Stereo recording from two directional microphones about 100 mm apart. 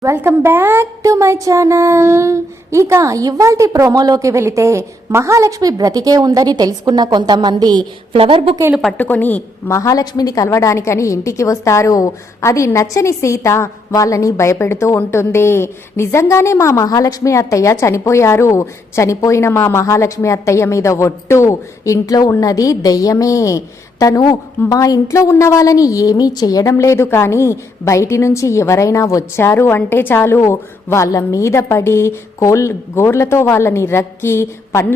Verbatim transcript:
Welcome back to my channel. ఇక ఇవాల్టి ప్రోమోలోకి వెళితే మహాలక్ష్మి బ్రతికే ఉందని తెలుసుకున్న కొంతమంది ఫ్లవర్ బుకేలు పట్టుకొని మహాలక్ష్మిని కలవడానికని ఇంటికి వస్తారు. అది నచ్చని సీత వాళ్ళని భయపెడుతూ ఉంటుంది. నిజంగానే మా మహాలక్ష్మి అత్తయ్య చనిపోయారు, చనిపోయిన మా మహాలక్ష్మి అత్తయ్య మీద ఒట్టు, ఇంట్లో ఉన్నది దెయ్యమే, తను మా ఇంట్లో ఉన్న వాళ్ళని ఏమీ చేయడం లేదు, కానీ బయటి నుంచి ఎవరైనా వచ్చారు అంటే చాలు వాళ్ళ మీద పడి కోల్ గోర్లతో వాళ్ళని రక్కి పండ్ల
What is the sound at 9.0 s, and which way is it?
A woman's voice, 15° left (ahead or behind).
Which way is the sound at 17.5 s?
30° left (ahead or behind).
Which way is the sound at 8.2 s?
65° right (ahead or behind).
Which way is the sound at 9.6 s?
30° left (ahead or behind).